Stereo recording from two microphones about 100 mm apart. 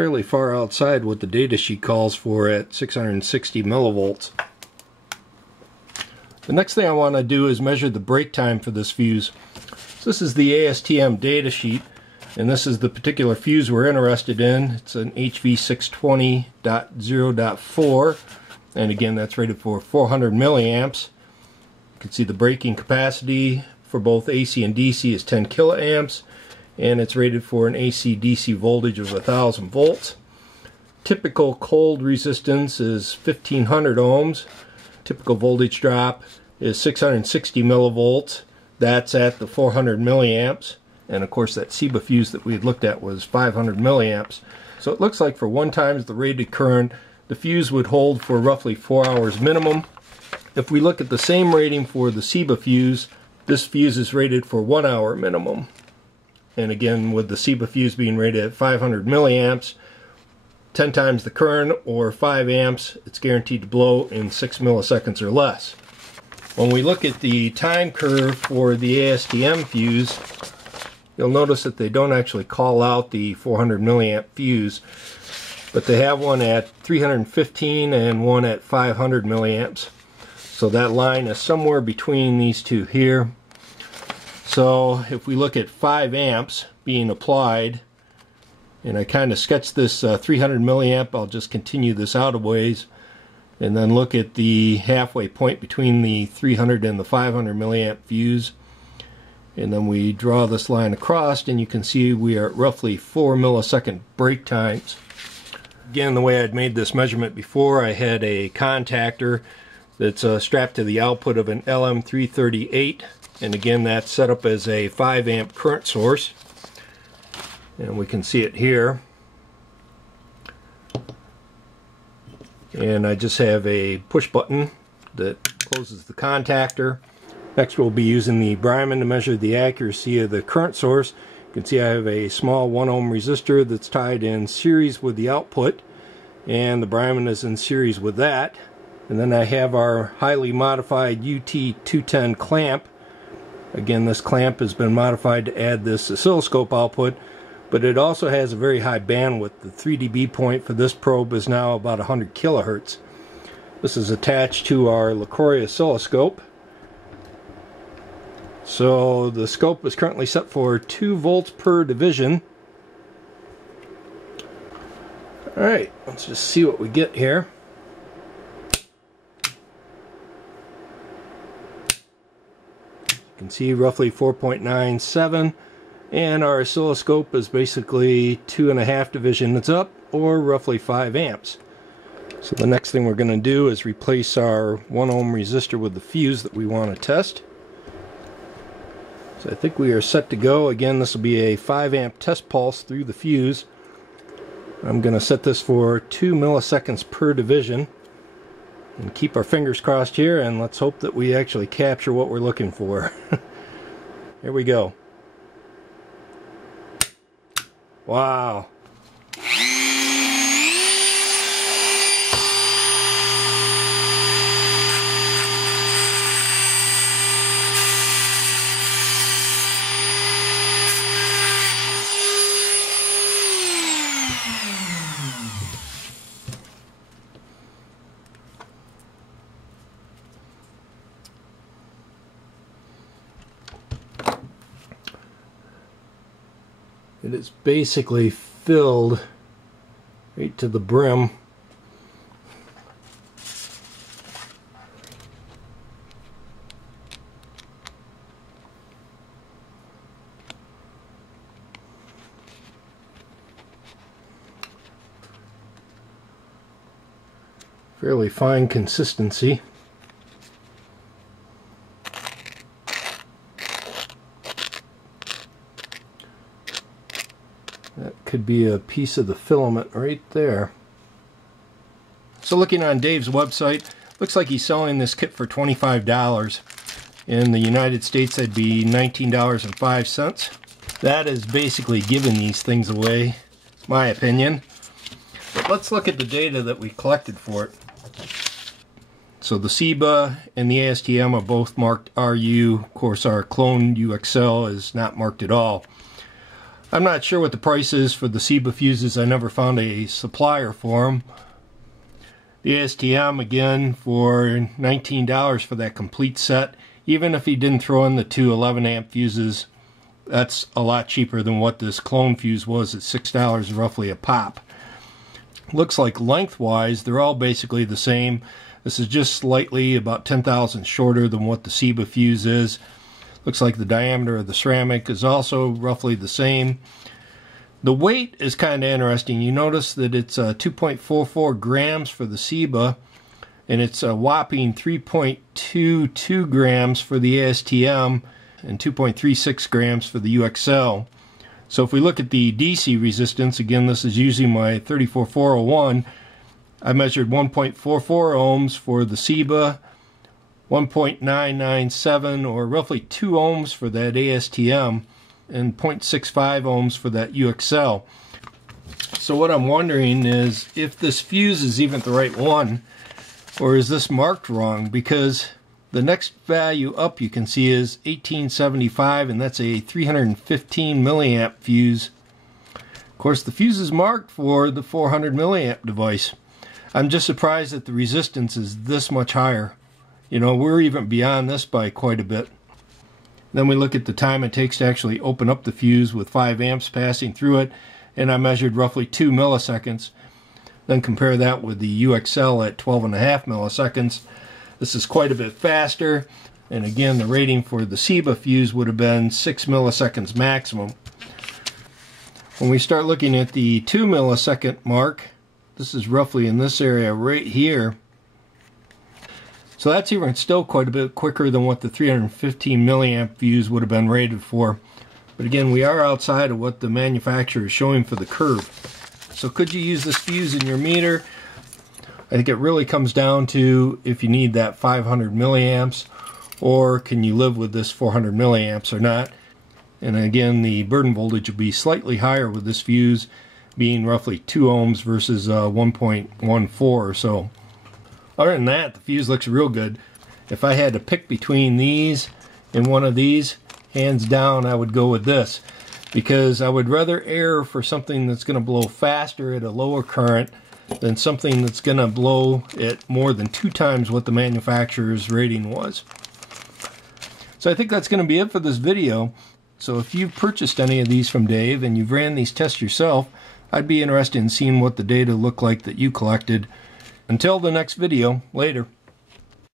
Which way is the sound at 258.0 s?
40° right (ahead or behind).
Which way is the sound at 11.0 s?
45° right (ahead or behind).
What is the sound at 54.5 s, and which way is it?
Speech, 35° right (ahead or behind).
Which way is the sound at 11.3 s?
25° right (ahead or behind).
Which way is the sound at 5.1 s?
5° right (ahead or behind).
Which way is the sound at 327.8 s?
45° right (ahead or behind).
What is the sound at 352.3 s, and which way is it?
Speech, 45° right (ahead or behind).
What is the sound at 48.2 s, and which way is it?
Speech, 25° right (ahead or behind).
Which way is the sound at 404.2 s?
55° right (ahead or behind).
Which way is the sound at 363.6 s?
45° right (ahead or behind).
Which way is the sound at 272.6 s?
40° right (ahead or behind).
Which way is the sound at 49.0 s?
20° right (ahead or behind).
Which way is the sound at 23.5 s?
40° right (ahead or behind).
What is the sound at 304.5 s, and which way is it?
Speech, 45° right (ahead or behind).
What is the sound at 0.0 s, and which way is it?
Speech, 15° right (ahead or behind).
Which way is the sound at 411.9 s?
55° right (ahead or behind).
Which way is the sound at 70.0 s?
Centre (ahead or behind).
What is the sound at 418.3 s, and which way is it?
Speech, 40° right (ahead or behind).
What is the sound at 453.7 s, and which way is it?
Speech, 40° right (ahead or behind).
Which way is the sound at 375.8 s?
40° right (ahead or behind).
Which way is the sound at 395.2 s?
20° right (ahead or behind).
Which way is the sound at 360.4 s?
20° right (ahead or behind).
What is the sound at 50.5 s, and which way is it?
Speech, 35° right (ahead or behind).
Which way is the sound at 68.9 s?
40° right (ahead or behind).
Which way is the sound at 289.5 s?
40° right (ahead or behind).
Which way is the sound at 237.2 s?
35° right (ahead or behind).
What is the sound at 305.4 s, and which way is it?
Speech, 40° right (ahead or behind).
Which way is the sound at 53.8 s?
30° right (ahead or behind).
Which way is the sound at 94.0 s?
35° right (ahead or behind).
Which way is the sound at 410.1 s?
40° right (ahead or behind).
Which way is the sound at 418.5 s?
Centre (ahead or behind).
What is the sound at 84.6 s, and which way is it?
Speech, 45° right (ahead or behind).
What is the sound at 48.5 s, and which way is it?
Speech, 40° right (ahead or behind).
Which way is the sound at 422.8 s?
40° right (ahead or behind).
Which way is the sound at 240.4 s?
35° right (ahead or behind).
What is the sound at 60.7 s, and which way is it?
Speech, 40° right (ahead or behind).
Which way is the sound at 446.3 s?
40° right (ahead or behind).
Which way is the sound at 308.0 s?
50° right (ahead or behind).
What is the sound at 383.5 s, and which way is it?
Speech, 45° right (ahead or behind).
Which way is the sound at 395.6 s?
45° right (ahead or behind).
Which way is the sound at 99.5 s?
35° right (ahead or behind).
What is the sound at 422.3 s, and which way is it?
Speech, 40° right (ahead or behind).